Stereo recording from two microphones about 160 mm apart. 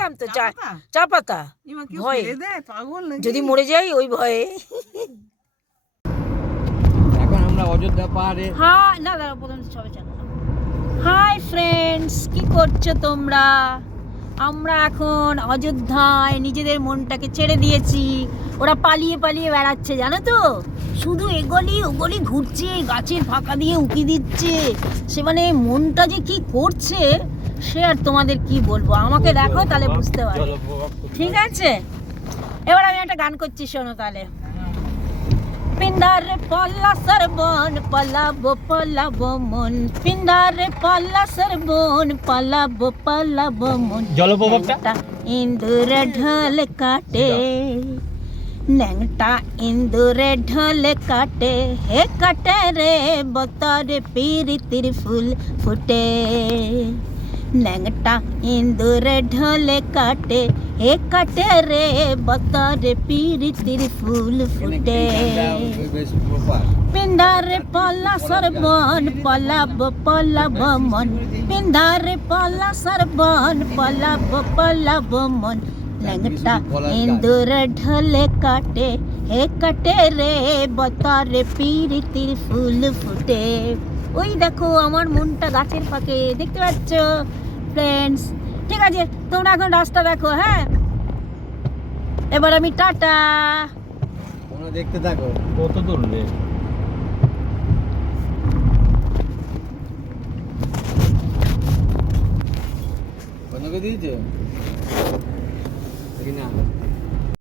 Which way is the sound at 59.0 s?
5° left (ahead or behind).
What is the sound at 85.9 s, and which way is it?
A woman's voice, 10° left (ahead or behind).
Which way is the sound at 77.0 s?
20° right (ahead or behind).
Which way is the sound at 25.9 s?
15° left (ahead or behind).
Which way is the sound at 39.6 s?
Centre (ahead or behind).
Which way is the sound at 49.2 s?
5° left (ahead or behind).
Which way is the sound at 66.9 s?
5° left (ahead or behind).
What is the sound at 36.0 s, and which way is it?
Speech, 10° left (ahead or behind).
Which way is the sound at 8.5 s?
15° left (ahead or behind).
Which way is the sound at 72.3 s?
15° left (ahead or behind).